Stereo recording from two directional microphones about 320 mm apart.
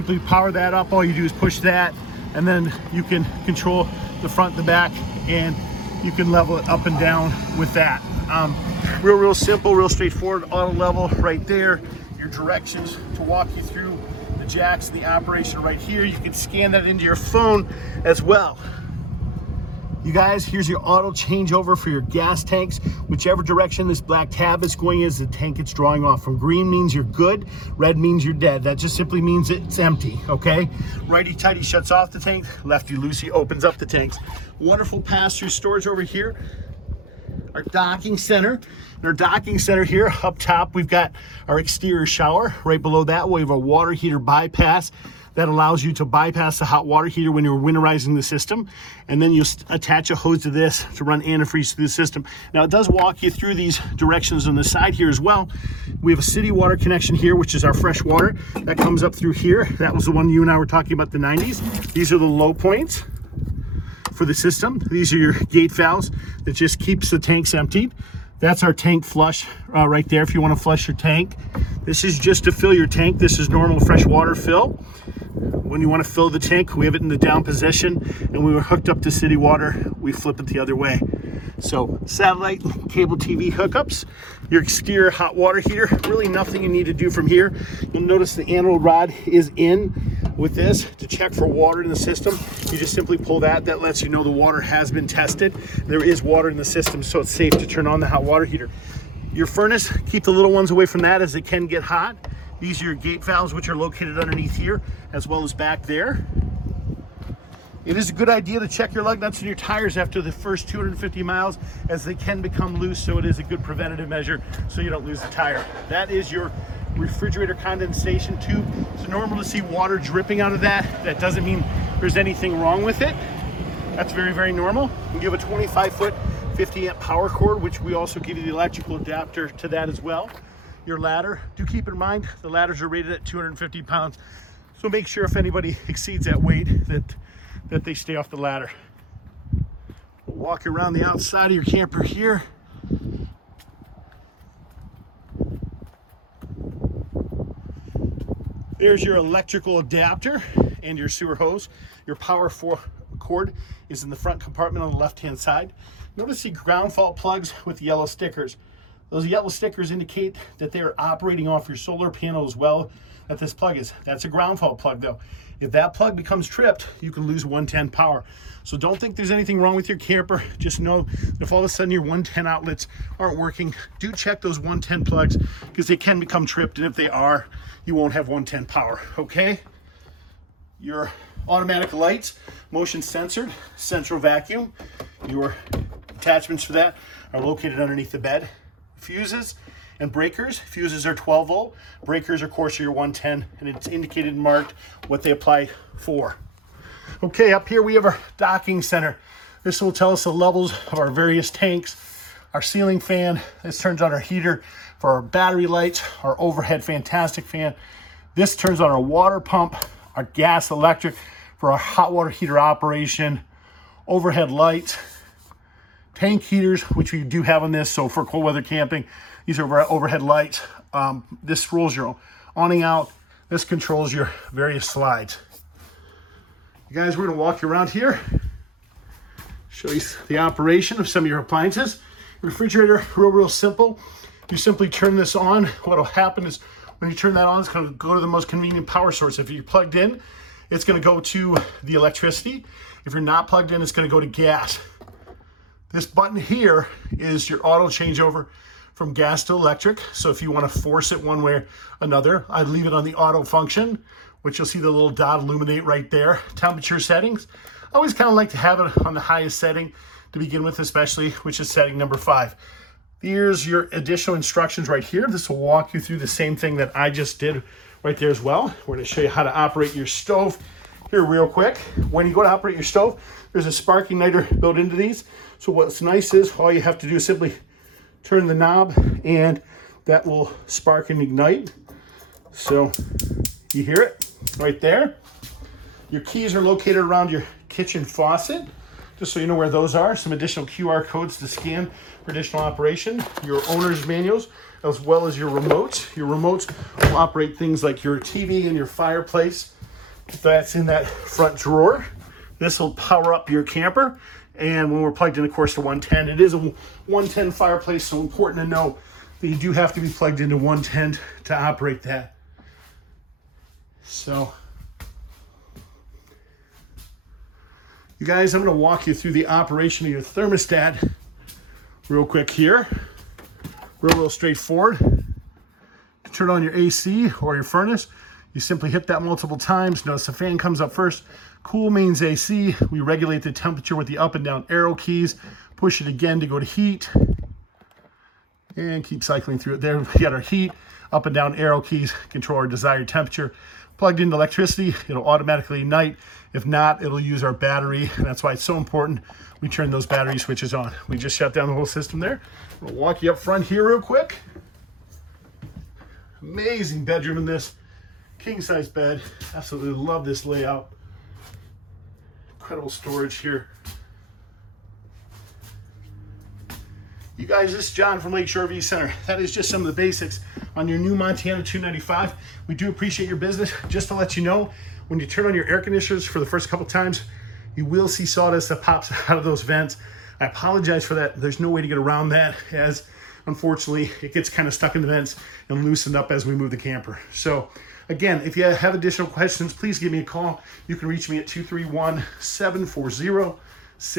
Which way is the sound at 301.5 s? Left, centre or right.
Centre.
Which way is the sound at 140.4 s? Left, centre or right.
Centre.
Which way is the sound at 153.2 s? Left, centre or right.
Centre.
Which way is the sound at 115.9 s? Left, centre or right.
Centre.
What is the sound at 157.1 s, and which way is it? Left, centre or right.
Speech, right.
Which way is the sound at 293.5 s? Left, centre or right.
Centre.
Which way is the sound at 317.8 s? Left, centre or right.
Centre.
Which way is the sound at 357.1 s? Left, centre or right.
Centre.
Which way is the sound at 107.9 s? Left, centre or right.
Centre.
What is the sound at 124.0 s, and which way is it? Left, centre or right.
Speech, centre.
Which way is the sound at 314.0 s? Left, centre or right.
Centre.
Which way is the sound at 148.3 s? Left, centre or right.
Centre.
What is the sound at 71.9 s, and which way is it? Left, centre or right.
Speech, centre.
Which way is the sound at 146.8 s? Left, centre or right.
Centre.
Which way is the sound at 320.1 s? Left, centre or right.
Centre.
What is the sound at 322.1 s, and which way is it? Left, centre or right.
Speech, centre.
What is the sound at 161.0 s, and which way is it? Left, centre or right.
Speech, centre.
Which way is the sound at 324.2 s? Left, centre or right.
Centre.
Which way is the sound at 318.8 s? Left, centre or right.
Centre.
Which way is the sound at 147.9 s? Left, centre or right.
Left.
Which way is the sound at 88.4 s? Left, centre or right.
Centre.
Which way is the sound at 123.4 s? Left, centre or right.
Right.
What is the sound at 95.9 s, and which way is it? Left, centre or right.
Speech, centre.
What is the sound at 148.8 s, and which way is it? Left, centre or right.
Speech, right.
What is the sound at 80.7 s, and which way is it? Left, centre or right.
Speech, centre.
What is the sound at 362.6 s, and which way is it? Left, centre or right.
Speech, centre.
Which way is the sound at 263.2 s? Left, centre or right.
Centre.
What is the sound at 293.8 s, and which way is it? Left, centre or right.
Speech, centre.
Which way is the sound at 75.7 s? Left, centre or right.
Centre.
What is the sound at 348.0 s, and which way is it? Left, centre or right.
Speech, centre.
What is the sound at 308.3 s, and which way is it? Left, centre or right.
Speech, centre.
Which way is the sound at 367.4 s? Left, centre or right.
Centre.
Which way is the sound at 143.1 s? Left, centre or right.
Right.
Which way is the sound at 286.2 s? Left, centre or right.
Centre.